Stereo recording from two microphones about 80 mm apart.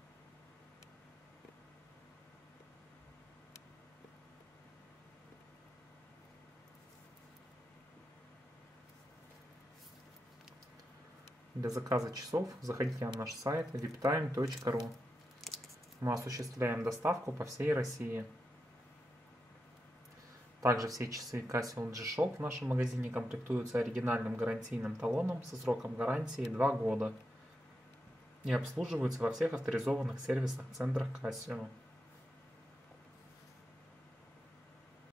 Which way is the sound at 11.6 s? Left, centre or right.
Right.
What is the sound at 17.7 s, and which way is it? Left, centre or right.
Speech, right.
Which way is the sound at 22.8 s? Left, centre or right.
Centre.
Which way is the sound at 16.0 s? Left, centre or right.
Right.